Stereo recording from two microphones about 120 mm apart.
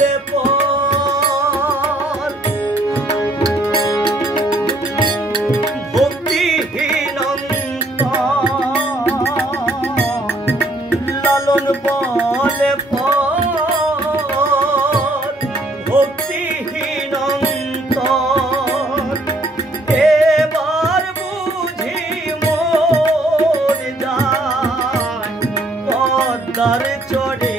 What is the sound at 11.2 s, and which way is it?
Music, 15° left (ahead or behind).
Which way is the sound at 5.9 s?
Centre (ahead or behind).